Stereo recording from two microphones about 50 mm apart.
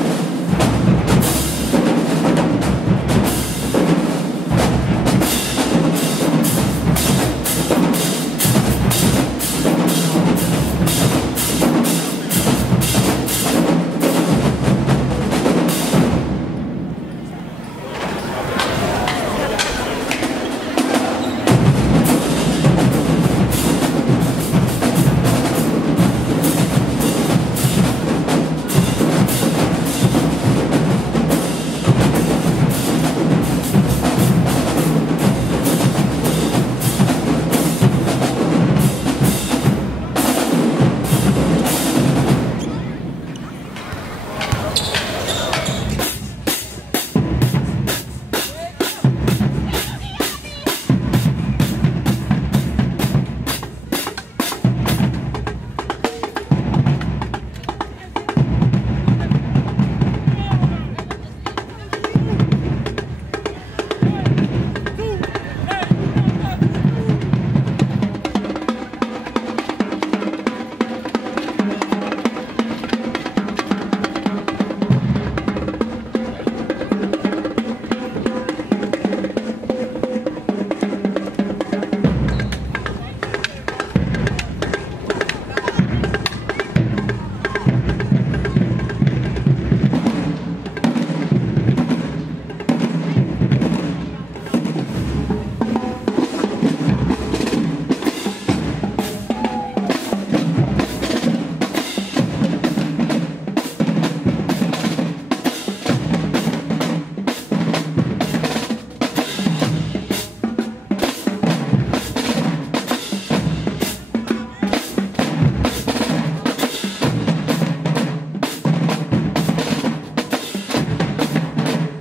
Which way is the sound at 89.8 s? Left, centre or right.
Left.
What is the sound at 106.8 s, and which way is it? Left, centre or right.
Drum, centre.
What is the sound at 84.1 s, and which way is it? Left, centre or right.
Music, centre.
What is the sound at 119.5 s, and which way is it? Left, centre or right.
Music, centre.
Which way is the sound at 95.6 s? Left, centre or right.
Centre.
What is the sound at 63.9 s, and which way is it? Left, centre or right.
Music, left.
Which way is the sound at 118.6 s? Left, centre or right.
Centre.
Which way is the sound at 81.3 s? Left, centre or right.
Centre.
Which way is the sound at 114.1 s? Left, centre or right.
Left.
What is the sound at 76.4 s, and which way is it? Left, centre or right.
Music, right.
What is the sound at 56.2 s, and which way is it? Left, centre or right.
Music, left.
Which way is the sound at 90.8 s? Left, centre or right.
Centre.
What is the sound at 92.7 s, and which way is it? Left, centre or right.
Music, centre.